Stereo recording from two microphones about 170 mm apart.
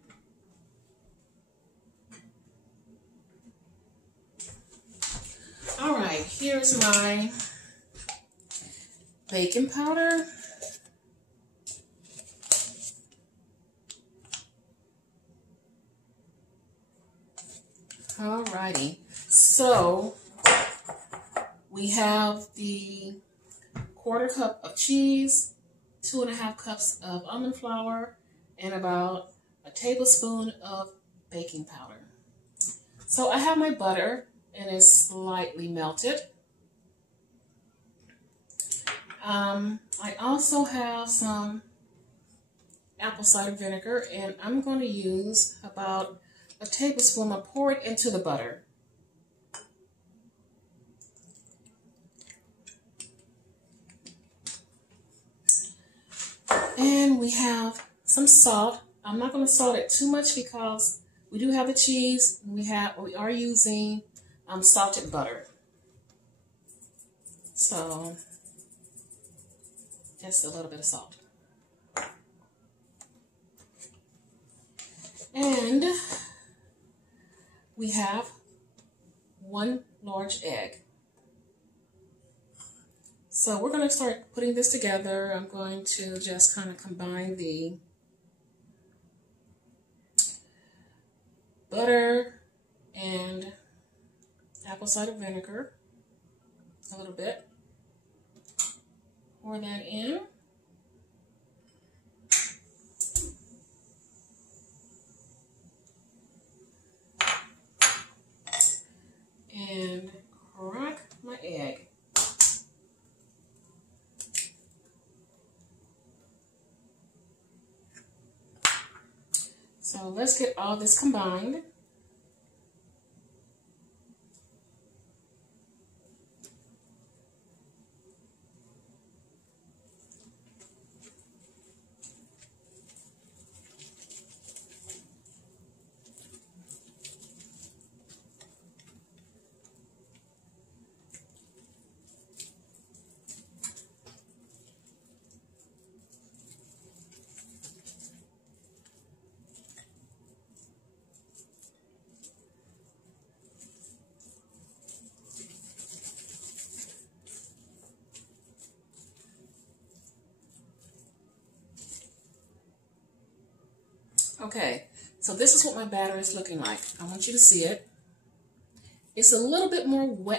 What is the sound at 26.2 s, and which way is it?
A woman's voice, 10° right (ahead or behind).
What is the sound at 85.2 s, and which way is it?
A woman's voice, 20° right (ahead or behind).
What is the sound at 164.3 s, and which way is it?
A woman's voice, 10° right (ahead or behind).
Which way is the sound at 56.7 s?
10° right (ahead or behind).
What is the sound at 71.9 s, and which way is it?
Ping, 25° left (ahead or behind).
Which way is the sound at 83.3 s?
15° right (ahead or behind).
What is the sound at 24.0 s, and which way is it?
A woman's voice, 10° right (ahead or behind).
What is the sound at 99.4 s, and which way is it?
A woman's voice, 10° right (ahead or behind).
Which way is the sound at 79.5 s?
15° right (ahead or behind).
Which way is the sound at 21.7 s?
10° right (ahead or behind).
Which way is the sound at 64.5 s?
10° right (ahead or behind).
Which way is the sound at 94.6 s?
15° right (ahead or behind).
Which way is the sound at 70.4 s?
15° right (ahead or behind).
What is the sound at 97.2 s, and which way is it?
A woman's voice, 15° right (ahead or behind).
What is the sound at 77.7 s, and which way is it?
A woman's voice, 15° right (ahead or behind).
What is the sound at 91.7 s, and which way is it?
A woman's voice, 15° right (ahead or behind).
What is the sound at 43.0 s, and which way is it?
A woman's voice, 15° right (ahead or behind).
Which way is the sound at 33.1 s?
10° right (ahead or behind).